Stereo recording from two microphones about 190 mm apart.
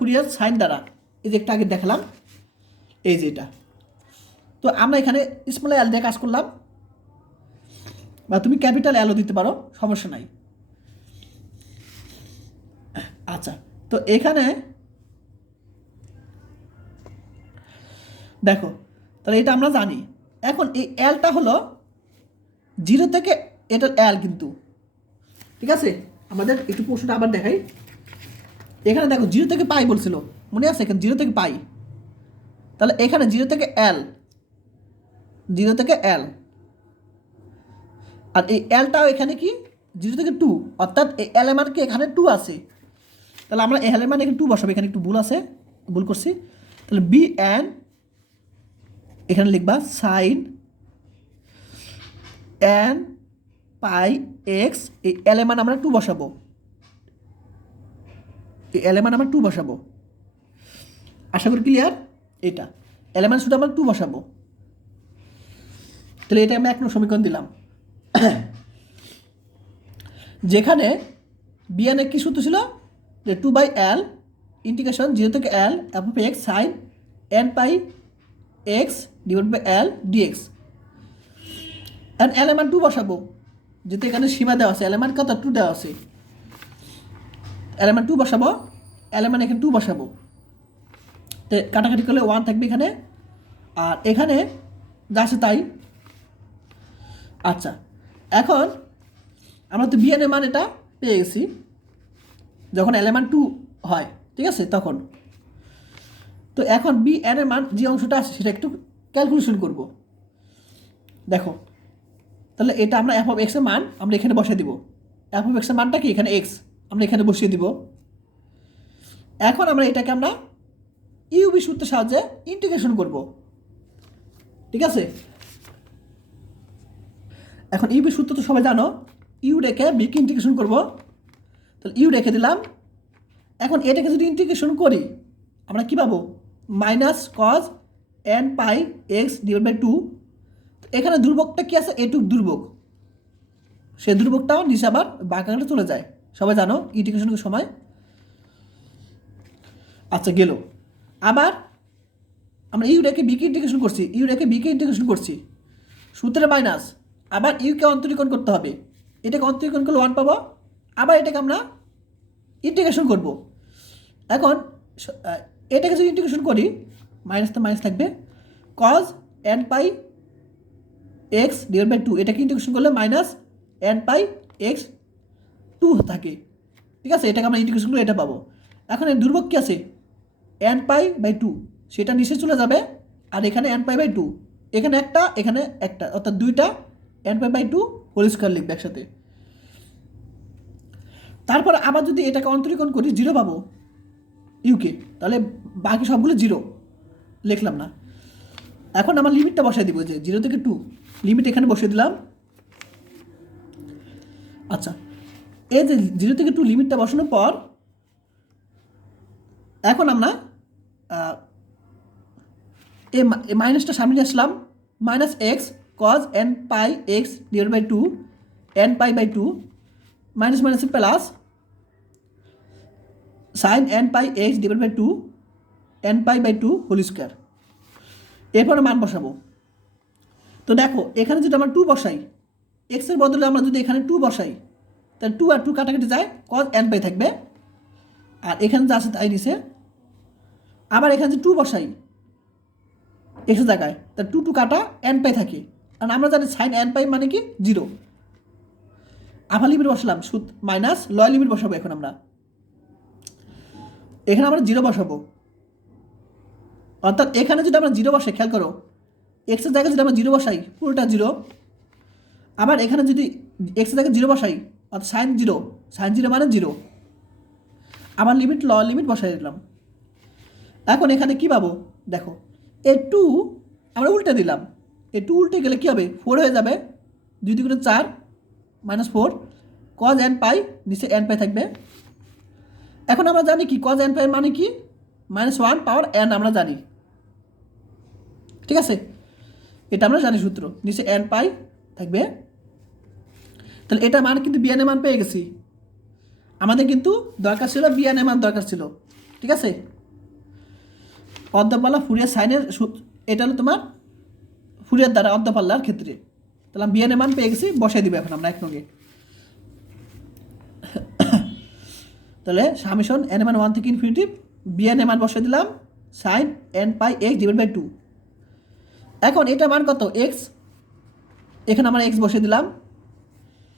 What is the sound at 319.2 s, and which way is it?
A woman's voice, 30° right (ahead or behind).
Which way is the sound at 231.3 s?
40° right (ahead or behind).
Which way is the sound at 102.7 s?
30° right (ahead or behind).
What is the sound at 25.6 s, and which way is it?
A woman's voice, 45° right (ahead or behind).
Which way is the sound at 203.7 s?
35° right (ahead or behind).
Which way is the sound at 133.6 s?
35° right (ahead or behind).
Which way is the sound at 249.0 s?
30° right (ahead or behind).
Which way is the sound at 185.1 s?
30° right (ahead or behind).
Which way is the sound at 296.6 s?
30° right (ahead or behind).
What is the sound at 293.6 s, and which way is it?
Speech, 30° right (ahead or behind).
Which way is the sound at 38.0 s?
30° right (ahead or behind).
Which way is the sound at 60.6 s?
40° right (ahead or behind).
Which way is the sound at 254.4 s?
35° right (ahead or behind).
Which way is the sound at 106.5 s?
30° right (ahead or behind).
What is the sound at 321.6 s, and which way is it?
A woman's voice, 30° right (ahead or behind).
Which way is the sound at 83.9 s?
35° right (ahead or behind).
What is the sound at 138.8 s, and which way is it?
Speech, 35° right (ahead or behind).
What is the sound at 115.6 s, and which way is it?
A woman's voice, 30° right (ahead or behind).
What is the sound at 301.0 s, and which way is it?
Speech, 35° right (ahead or behind).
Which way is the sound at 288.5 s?
25° right (ahead or behind).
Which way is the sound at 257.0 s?
35° right (ahead or behind).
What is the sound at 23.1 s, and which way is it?
A woman's voice, 30° right (ahead or behind).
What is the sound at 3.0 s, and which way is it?
A woman's voice, 35° right (ahead or behind).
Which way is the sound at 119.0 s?
35° right (ahead or behind).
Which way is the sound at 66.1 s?
35° right (ahead or behind).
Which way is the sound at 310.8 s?
35° right (ahead or behind).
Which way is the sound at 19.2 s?
35° right (ahead or behind).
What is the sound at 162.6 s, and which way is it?
A woman's voice, 30° right (ahead or behind).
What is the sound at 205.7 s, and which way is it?
A woman's voice, 30° right (ahead or behind).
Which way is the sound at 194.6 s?
35° right (ahead or behind).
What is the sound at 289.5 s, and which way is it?
Speech, 30° right (ahead or behind).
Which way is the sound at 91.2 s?
35° right (ahead or behind).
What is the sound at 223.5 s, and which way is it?
A woman's voice, 35° right (ahead or behind).